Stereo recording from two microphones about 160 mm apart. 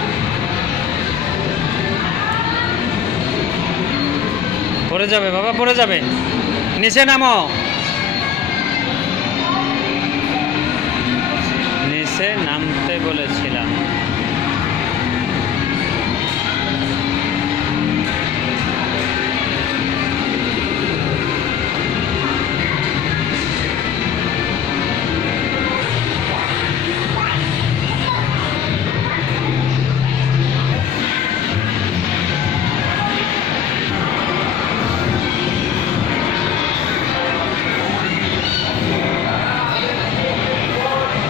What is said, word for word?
পড়ে যাবে বাবা, পড়ে যাবে, নিচে নামো, নিচে নামতে বলেছিলাম।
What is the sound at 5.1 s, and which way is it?
Speech, 15° right (ahead or behind).